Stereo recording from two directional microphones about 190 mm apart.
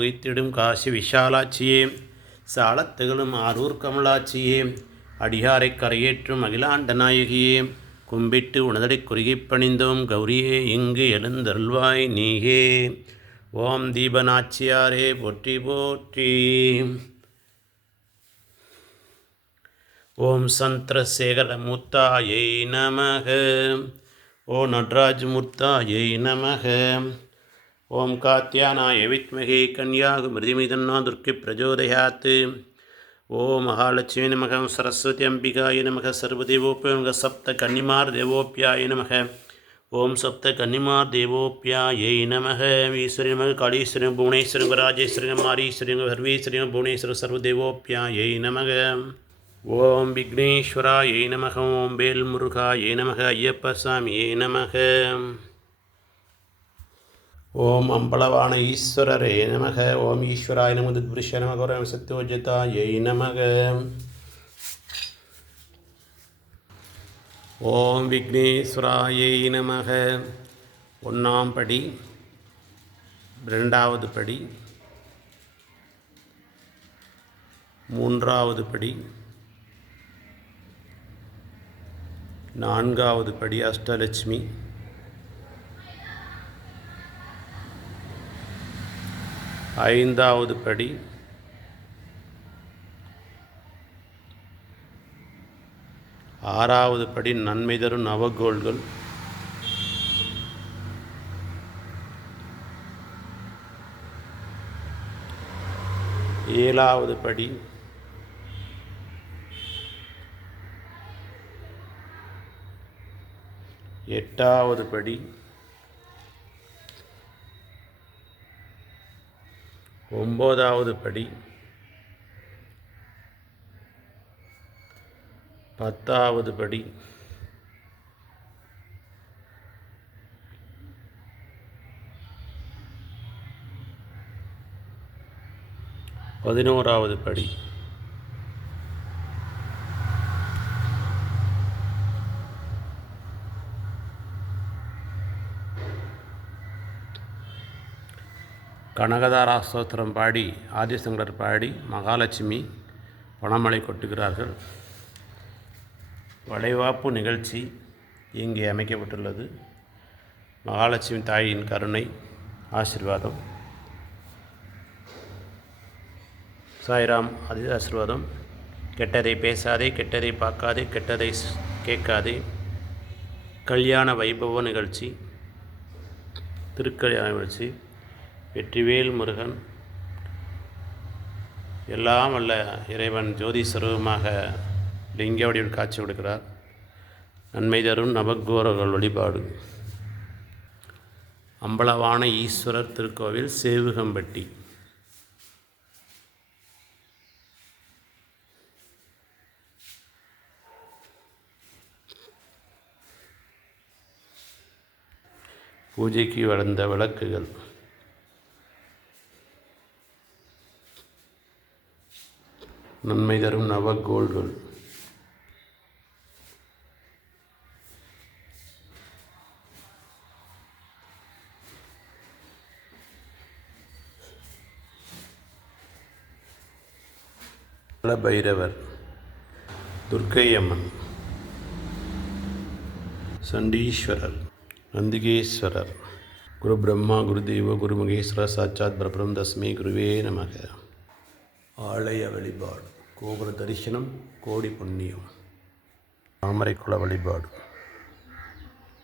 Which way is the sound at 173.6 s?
Centre (ahead or behind).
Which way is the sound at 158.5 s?
20° left (ahead or behind).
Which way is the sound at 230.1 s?
10° left (ahead or behind).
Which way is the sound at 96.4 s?
Centre (ahead or behind).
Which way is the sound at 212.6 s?
Centre (ahead or behind).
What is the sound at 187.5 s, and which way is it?
Speech, 5° left (ahead or behind).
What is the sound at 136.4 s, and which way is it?
Speech, 10° left (ahead or behind).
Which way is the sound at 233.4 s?
30° left (ahead or behind).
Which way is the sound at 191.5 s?
10° right (ahead or behind).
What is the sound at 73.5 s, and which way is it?
Mantra, 20° right (ahead or behind).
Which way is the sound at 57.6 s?
30° left (ahead or behind).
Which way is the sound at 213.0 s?
15° left (ahead or behind).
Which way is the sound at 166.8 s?
10° left (ahead or behind).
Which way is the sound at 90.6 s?
5° right (ahead or behind).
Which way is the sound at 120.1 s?
5° left (ahead or behind).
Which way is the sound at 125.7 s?
Centre (ahead or behind).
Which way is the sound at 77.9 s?
20° right (ahead or behind).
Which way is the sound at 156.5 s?
5° left (ahead or behind).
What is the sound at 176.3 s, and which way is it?
A man's voice, 10° left (ahead or behind).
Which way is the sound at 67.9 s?
20° right (ahead or behind).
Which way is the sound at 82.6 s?
15° right (ahead or behind).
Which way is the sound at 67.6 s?
20° right (ahead or behind).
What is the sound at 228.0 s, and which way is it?
Speech, 10° left (ahead or behind).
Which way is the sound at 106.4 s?
15° left (ahead or behind).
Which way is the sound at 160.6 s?
Centre (ahead or behind).